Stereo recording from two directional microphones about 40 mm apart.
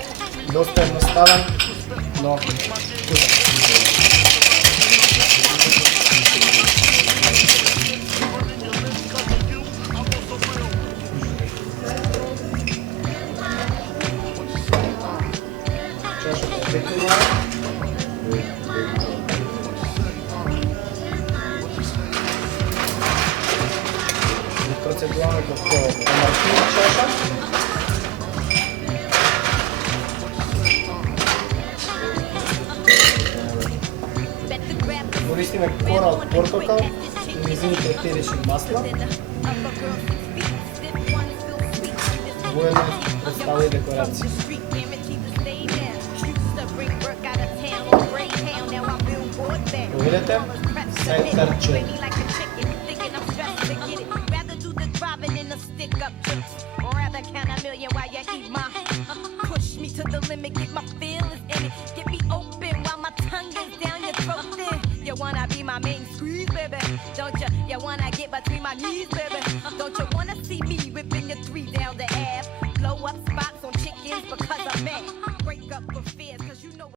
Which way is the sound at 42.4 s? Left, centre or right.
Right.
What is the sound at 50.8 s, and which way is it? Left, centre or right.
Speech, right.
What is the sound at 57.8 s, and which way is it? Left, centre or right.
Music, right.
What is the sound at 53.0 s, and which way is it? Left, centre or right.
Music, right.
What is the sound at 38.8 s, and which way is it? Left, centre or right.
Speech, right.